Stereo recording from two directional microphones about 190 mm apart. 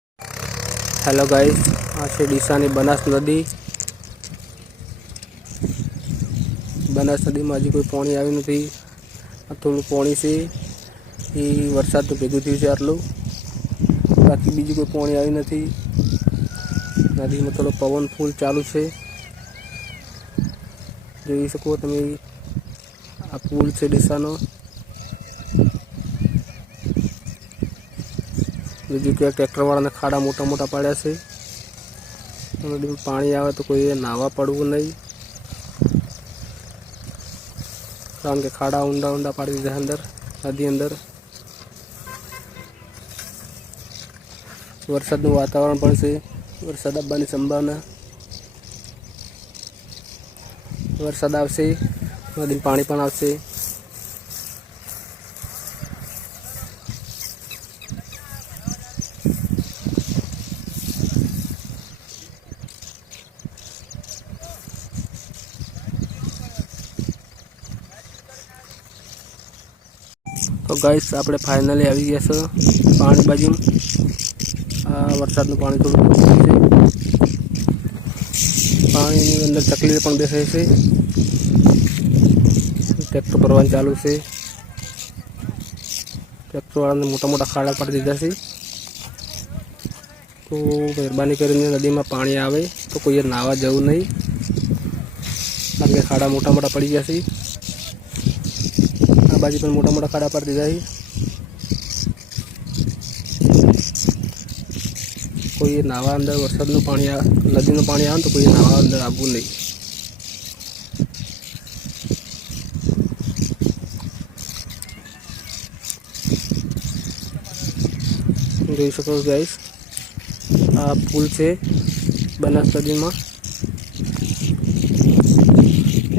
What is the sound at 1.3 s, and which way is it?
Speech, 5° left (ahead or behind).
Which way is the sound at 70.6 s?
10° right (ahead or behind).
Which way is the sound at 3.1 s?
Centre (ahead or behind).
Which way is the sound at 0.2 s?
5° right (ahead or behind).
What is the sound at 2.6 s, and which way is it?
Speech, 10° right (ahead or behind).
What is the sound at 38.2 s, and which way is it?
Speech, 5° left (ahead or behind).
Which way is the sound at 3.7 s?
10° right (ahead or behind).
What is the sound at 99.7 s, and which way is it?
Speech, 5° right (ahead or behind).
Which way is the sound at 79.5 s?
5° right (ahead or behind).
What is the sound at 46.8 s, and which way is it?
Speech, 5° left (ahead or behind).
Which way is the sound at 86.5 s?
5° right (ahead or behind).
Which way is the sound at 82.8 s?
20° right (ahead or behind).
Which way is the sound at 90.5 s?
5° left (ahead or behind).